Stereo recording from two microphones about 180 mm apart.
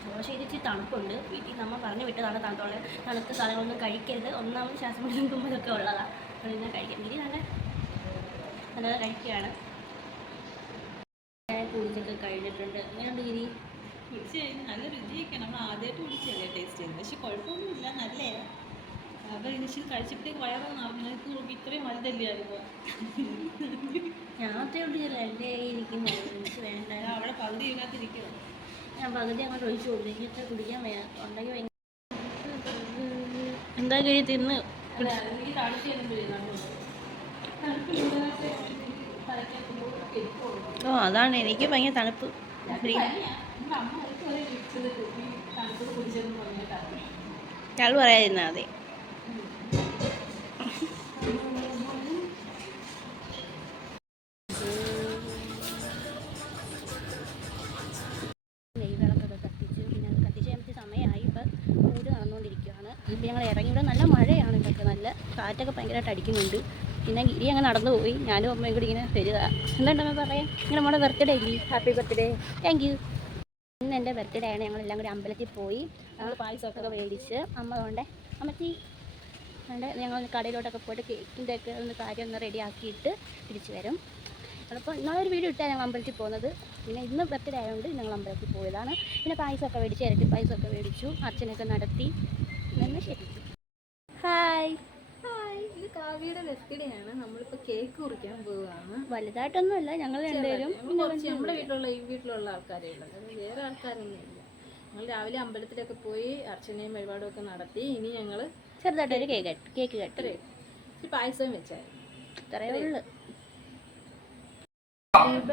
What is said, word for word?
പക്ഷേ ഇത് ഇച്ചിരി തണുപ്പുണ്ട്. വീട്ടിൽ നമ്മൾ പറഞ്ഞു വിട്ടതാണ് തണുത്തുള്ള തണുത്ത സാധനങ്ങളൊന്നും കഴിക്കരുത്. ഒന്നാമത് ശ്വാസം മുട്ടുമ്പോൾ ഇതൊക്കെ ഉള്ളതാണ്. അപ്പോൾ ഞാൻ കഴിക്കാം. ഇത് നല്ല നല്ലത് കഴിക്കുകയാണ്. കുടിച്ചൊക്കെ കഴിഞ്ഞിട്ടുണ്ട്. അങ്ങനെയുണ്ട് ഗിരി കുടിച്ച് കഴിഞ്ഞാൽ നല്ല രുചിയൊക്കെ. നമ്മൾ ആദ്യമായിട്ട് കുടിച്ചല്ലേ ടേസ്റ്റ് ചെയ്യുന്നത്. പക്ഷെ കുഴപ്പമൊന്നുമില്ല, നല്ലേ. അപ്പോൾ ഇനിഷ്യൽ കഴിച്ചപ്പോഴത്തേക്ക് വയറ് നിറഞ്ഞു നോക്കി ഇത്രയും വലുതല്ലായിരുന്നു. ഞാൻ അത്രയും കുടിച്ചല്ലേ ഇരിക്കുന്നത്. എനിക്ക് വേണ്ട. അവിടെ പകുതി ഇതിനകത്തിരിക്കുന്നത്. ഞാൻ പകുതി അങ്ങോട്ട് ഒഴിച്ചു കൊടുത്തു. എനിക്ക് കുടിക്കാൻ വേണം. ഉണ്ടെങ്കിൽ ഭയങ്കര എന്താ കഴിയും തിന്ന് എനിക്ക് തളിച്ച് ഓ അതാണ് എനിക്ക് ഭയങ്കര തണുപ്പ്. ഞാൻ പറയാതിരുന്നാ മതി. നെയ്വിളക്കൊക്കെ കത്തിച്ച് പിന്നെ അത് കത്തിച്ച് കഴിയുമ്പോൾ സമയമായി. ഇപ്പം പൂജ നടന്നുകൊണ്ടിരിക്കുകയാണ്. ഇപ്പം ഞങ്ങൾ ഇറങ്ങി. ഇവിടെ നല്ല മഴയാണ്. ഇതൊക്കെ നല്ല കാറ്റൊക്കെ ഭയങ്കരമായിട്ട് അടിക്കുന്നുണ്ട്. പിന്നെ ഗിരി അങ്ങ് നടന്നു പോയി. ഞാനും അമ്മയും കൂടി ഇങ്ങനെ വരിക. എന്താണ്ടമ്മ പറയാം, ഇങ്ങനെ നമ്മുടെ ബർത്ത്ഡേ ഇല്ലേ? Happy birthday. Thank you. ഇന്ന് എൻ്റെ ബർത്ത്ഡേ ആണ്. ഞങ്ങളെല്ലാം കൂടി അമ്പലത്തിൽ പോയി. ഞങ്ങൾ പായസമൊക്കെ മേടിച്ച് അമ്മ കൊണ്ട് അമ്മച്ചി അതുകൊണ്ട് ഞങ്ങൾ കടയിലോട്ടൊക്കെ പോയിട്ട് കേക്കിൻ്റെ ഒക്കെ ഒന്ന് കാര്യം ഒന്ന് റെഡി ആക്കിയിട്ട് തിരിച്ചു വരും. അപ്പോൾ ഇന്നൊരു വീഡിയോ ഇട്ടാണ് ഞങ്ങൾ അമ്പലത്തിൽ പോകുന്നത്. പിന്നെ ഇന്ന് ബർത്ത്ഡേ ആയതുകൊണ്ട് ഞങ്ങൾ അമ്പലത്തിൽ പോയതാണ്. പിന്നെ പായസമൊക്കെ മേടിച്ച് ഇരട്ടി പായസമൊക്കെ മേടിച്ചു. അച്ഛനൊക്കെ നടത്തി. എന്ന് ശരി. Hi hi. ഇത് കാവ്യയുടെ ബർത്ത്ഡേ ആണ്. നമ്മളിപ്പോൾ കേക്ക് കുറിക്കാൻ പോവുകയാണ്. വലുതായിട്ടൊന്നുമല്ല, ഞങ്ങൾ രണ്ടുപേരും നമ്മുടെ വീട്ടിലുള്ള ഈ വീട്ടിലുള്ള ആൾക്കാരേ ഉള്ളത്. വേറെ ആൾക്കാരൊന്നും ഇല്ല. ഞങ്ങൾ രാവിലെ അമ്പലത്തിലൊക്കെ പോയി അർച്ചനയും വഴിപാടും ഒക്കെ നടത്തി. ഇനി ഞങ്ങൾ ചെറുതായിട്ടൊരു കേക്ക് കേക്ക് കെട്ടേ പായസം വെച്ചായിരുന്നു. ഇത്രയേ ഉള്ളൂ.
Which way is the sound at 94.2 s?
10° right (ahead or behind).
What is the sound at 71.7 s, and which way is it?
Speech, 15° left (ahead or behind).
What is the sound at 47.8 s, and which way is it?
A woman's voice, 10° left (ahead or behind).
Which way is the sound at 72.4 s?
5° right (ahead or behind).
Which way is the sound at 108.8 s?
5° right (ahead or behind).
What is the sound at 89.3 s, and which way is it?
Speech, centre (ahead or behind).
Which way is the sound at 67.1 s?
5° right (ahead or behind).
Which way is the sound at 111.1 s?
20° left (ahead or behind).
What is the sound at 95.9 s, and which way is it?
A woman's voice, 15° left (ahead or behind).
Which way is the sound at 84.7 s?
5° right (ahead or behind).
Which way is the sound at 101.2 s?
20° left (ahead or behind).